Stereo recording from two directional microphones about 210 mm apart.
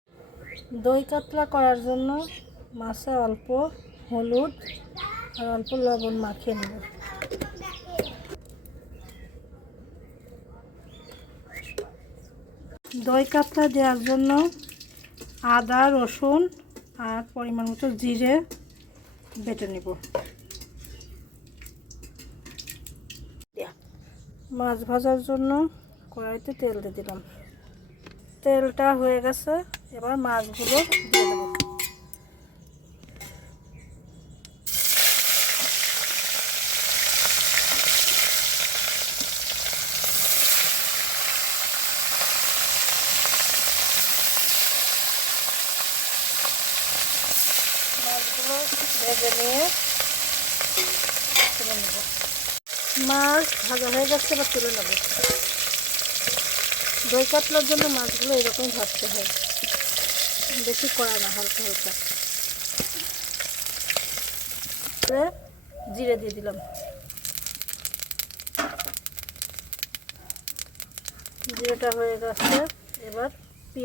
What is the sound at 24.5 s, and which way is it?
Speech, 15° left (ahead or behind).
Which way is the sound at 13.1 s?
5° left (ahead or behind).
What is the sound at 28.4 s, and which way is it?
Speech, 5° left (ahead or behind).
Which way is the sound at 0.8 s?
20° left (ahead or behind).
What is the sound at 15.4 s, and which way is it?
Speech, 5° left (ahead or behind).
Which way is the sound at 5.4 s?
20° left (ahead or behind).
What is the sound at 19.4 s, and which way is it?
Speech, 5° left (ahead or behind).